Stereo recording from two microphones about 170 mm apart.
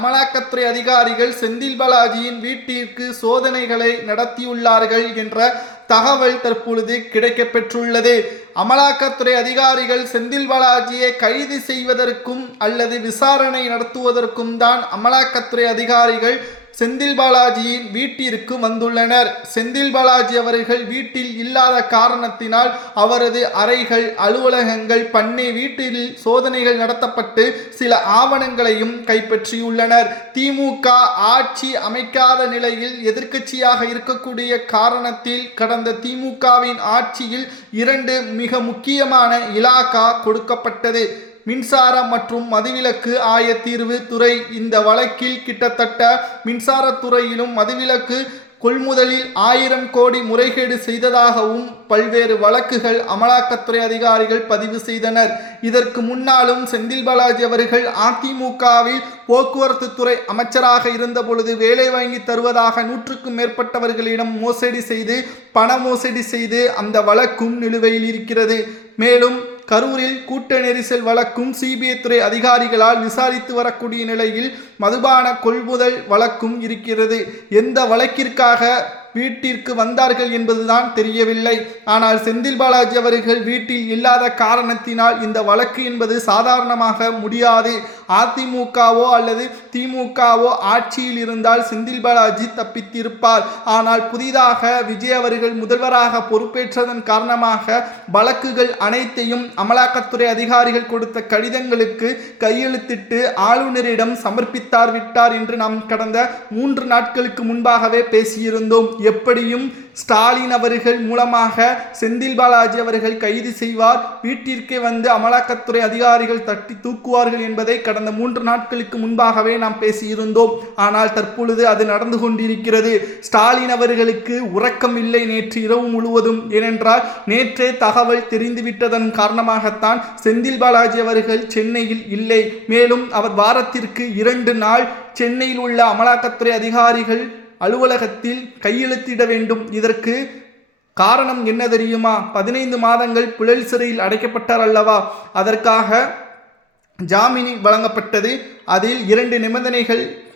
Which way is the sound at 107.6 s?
20° left (ahead or behind).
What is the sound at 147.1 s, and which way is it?
Speech, 20° left (ahead or behind).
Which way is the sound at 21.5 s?
25° left (ahead or behind).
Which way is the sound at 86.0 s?
20° left (ahead or behind).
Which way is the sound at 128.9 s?
20° left (ahead or behind).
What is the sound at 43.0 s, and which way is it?
A man's voice, 25° left (ahead or behind).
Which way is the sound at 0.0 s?
25° left (ahead or behind).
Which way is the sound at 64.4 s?
20° left (ahead or behind).